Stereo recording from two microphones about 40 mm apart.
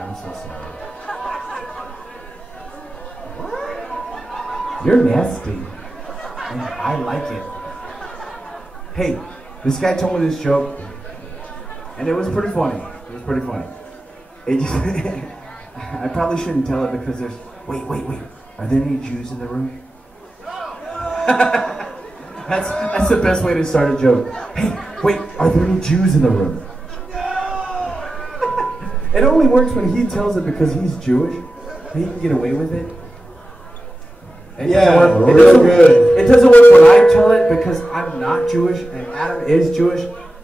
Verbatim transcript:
I'm so sorry. What? You're nasty. And I like it. Hey, this guy told me this joke, and it was pretty funny. It was pretty funny. It just, I probably shouldn't tell it because there's, wait, wait, wait. Are there any Jews in the room? that's, that's the best way to start a joke. Hey, wait, are there any Jews in the room? It only works when he tells it because he's Jewish. He can get away with it. It yeah, doesn't work. It real doesn't, good. It doesn't work when I tell it because I'm not Jewish and Adam is Jewish.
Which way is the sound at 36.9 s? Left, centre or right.
Centre.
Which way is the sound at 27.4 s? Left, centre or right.
Right.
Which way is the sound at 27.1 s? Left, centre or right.
Centre.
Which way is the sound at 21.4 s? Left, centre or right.
Centre.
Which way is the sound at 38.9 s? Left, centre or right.
Centre.